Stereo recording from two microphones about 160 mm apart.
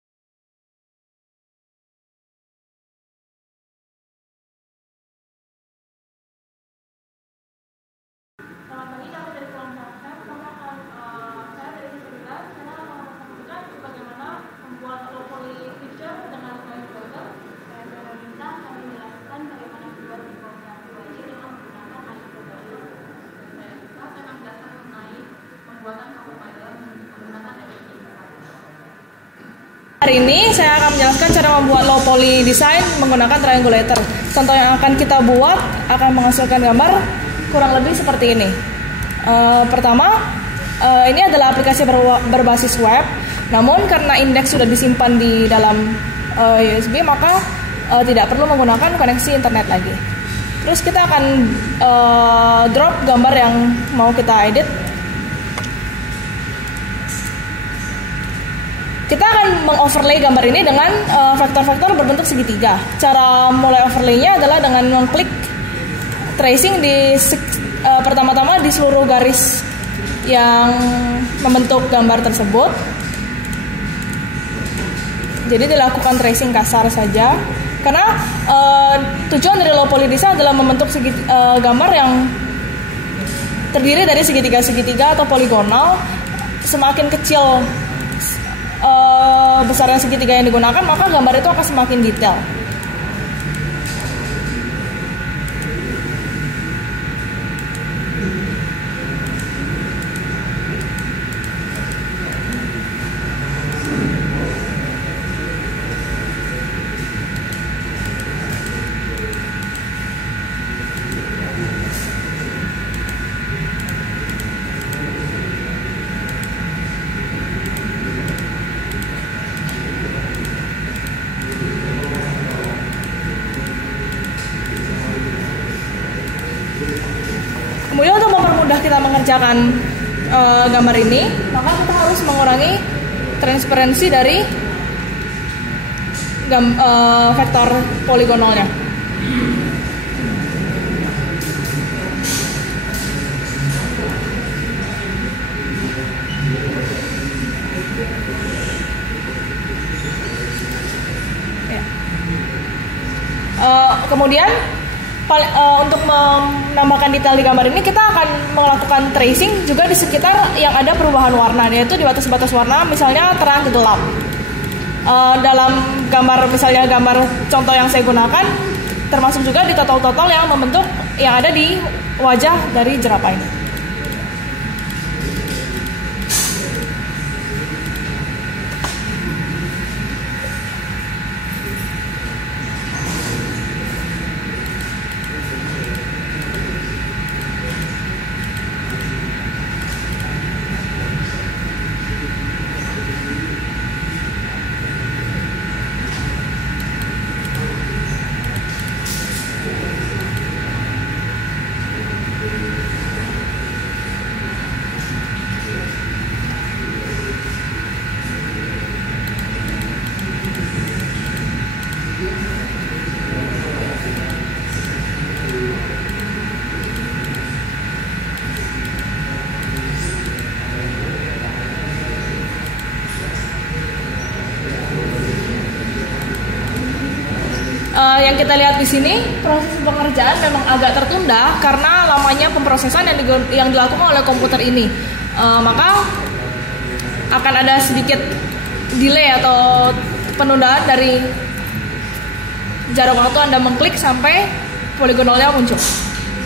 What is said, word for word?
Selamat pagi, kami dari kelompok saya pertama akan uh, saya dari Siswita. Saya akan menunjukkan bagaimana membuat low poly picture dengan Flying Browser. Saya sudah minta kami menjelaskan bagaimana membuat fotografi wajib dengan menggunakan Flying Browser. Saya suka saya akan menjelaskan mengenai pembuatan cover model menggunakan editing. Hari ini saya akan menjelaskan cara membuat low poly design menggunakan triangulator. Contoh yang akan kita buat akan menghasilkan gambar kurang lebih seperti ini. Uh, pertama, uh, ini adalah aplikasi ber berbasis web. Namun karena indeks sudah disimpan di dalam uh, U S B, maka uh, tidak perlu menggunakan koneksi internet lagi. Terus kita akan uh, drop gambar yang mau kita edit. Kita akan mengoverlay gambar ini dengan vektor-vektor uh, berbentuk segitiga. Cara mulai overlaynya adalah dengan mengklik tracing di uh, pertama-tama di seluruh garis yang membentuk gambar tersebut. Jadi dilakukan tracing kasar saja, karena uh, tujuan dari low poly design adalah membentuk segit, uh, gambar yang terdiri dari segitiga-segitiga atau poligonal. Semakin kecil uh, besarnya segitiga yang digunakan, maka gambar itu akan semakin detail. Kemudian untuk mempermudah kita mengerjakan uh, gambar ini, maka kita harus mengurangi transparansi dari gam, uh, vektor poligonalnya. Ya. Uh, kemudian Uh, untuk menambahkan detail di gambar ini, kita akan melakukan tracing juga di sekitar yang ada perubahan warna, yaitu di batas-batas warna, misalnya terang ke gelap. Uh, dalam gambar, misalnya gambar contoh yang saya gunakan, termasuk juga di total-total yang membentuk yang ada di wajah dari jerapah ini. Uh, yang kita lihat di sini, proses pengerjaan memang agak tertunda karena lamanya pemrosesan yang, yang dilakukan oleh komputer ini. Uh, maka akan ada sedikit delay atau penundaan dari jarak waktu Anda mengklik sampai poligonalnya muncul.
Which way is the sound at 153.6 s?
60° left (ahead or behind).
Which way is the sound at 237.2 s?
70° left (ahead or behind).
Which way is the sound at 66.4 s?
75° left (ahead or behind).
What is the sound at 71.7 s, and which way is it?
A woman's voice, 70° left (ahead or behind).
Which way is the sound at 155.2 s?
60° left (ahead or behind).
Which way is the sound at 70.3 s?
75° left (ahead or behind).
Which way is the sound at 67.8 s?
70° left (ahead or behind).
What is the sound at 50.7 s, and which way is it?
A woman's voice, 70° left (ahead or behind).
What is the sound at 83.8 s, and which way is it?
A woman's voice, 70° left (ahead or behind).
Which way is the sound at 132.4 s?
60° left (ahead or behind).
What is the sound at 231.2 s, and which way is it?
A woman's voice, 65° left (ahead or behind).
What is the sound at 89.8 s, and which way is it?
A woman's voice, 70° left (ahead or behind).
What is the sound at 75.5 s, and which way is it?
A woman's voice, 75° left (ahead or behind).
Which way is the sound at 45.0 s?
75° left (ahead or behind).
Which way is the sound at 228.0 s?
70° left (ahead or behind).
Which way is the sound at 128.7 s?
75° left (ahead or behind).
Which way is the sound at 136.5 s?
65° left (ahead or behind).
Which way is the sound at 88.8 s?
65° left (ahead or behind).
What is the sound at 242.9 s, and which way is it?
A woman's voice, 70° left (ahead or behind).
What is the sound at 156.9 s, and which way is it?
A woman's voice, 60° left (ahead or behind).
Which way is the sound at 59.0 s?
70° left (ahead or behind).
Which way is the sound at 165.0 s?
60° left (ahead or behind).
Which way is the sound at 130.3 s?
90° left.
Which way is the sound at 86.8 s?
70° left (ahead or behind).